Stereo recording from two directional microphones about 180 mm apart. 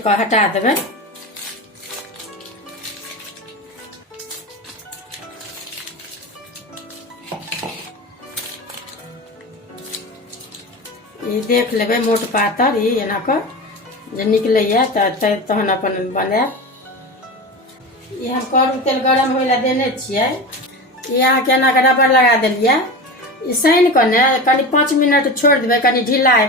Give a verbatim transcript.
हटा देवे। ये देख लेबे मोट पातर ये एना के जे निकले तहन अपन बनाए। ये हम करू तेल गरम होइला देने छियै। यहाँ के एना के रबर लगा देलिए। सान के ने कनी पाँच मिनट छोड़ देवे, कनी ढिला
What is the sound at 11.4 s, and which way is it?
Speech, 50° left (ahead or behind).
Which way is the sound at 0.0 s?
40° left (ahead or behind).